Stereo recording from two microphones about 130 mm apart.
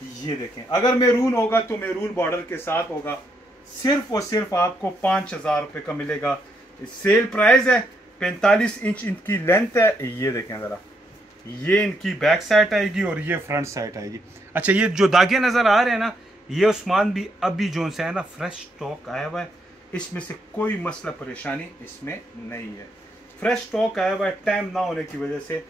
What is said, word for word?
ये देखें, अगर मैरून होगा तो मैरून बॉर्डर के साथ होगा, सिर्फ और सिर्फ आपको पांच हजार रुपए का मिलेगा। सेल प्राइस है, पैंतालीस इंच इनकी लेंथ है। ये देखें जरा, ये इनकी बैक साइड आएगी और ये फ्रंट साइड आएगी। अच्छा, ये जो धागे नजर आ रहे हैं ना, ये उस्मान भी अभी जो से है ना फ्रेश स्टॉक आया हुआ है, इसमें से कोई मसला परेशानी इसमें नहीं है। फ्रेश स्टॉक आया हुआ है, टाइम ना होने की वजह से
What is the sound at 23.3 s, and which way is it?
A man's voice, 5° left (ahead or behind).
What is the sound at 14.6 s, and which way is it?
A man's voice, 10° right (ahead or behind).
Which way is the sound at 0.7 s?
35° left (ahead or behind).